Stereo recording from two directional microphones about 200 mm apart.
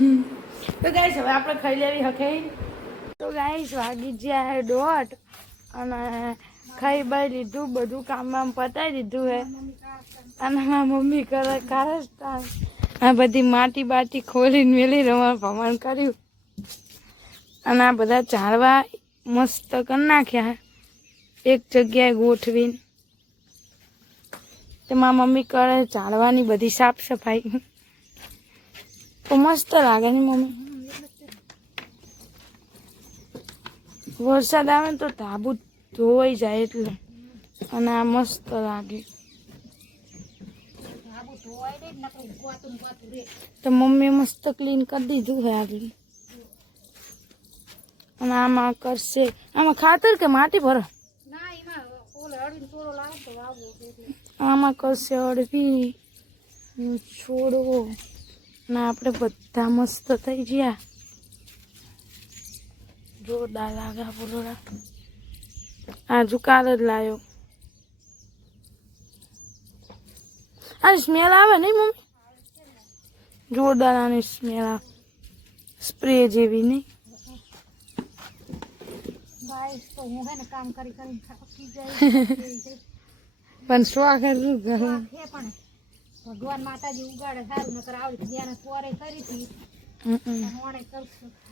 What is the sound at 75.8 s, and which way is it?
A woman's voice, 10° right (ahead or behind).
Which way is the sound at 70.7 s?
20° right (ahead or behind).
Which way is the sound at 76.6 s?
Centre (ahead or behind).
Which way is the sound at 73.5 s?
Centre (ahead or behind).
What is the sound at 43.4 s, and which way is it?
Speech, 10° right (ahead or behind).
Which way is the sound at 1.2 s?
10° left (ahead or behind).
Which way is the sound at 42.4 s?
40° left (ahead or behind).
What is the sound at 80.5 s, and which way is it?
A woman's voice, 15° right (ahead or behind).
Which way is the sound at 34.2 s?
15° right (ahead or behind).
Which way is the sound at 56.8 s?
50° right (ahead or behind).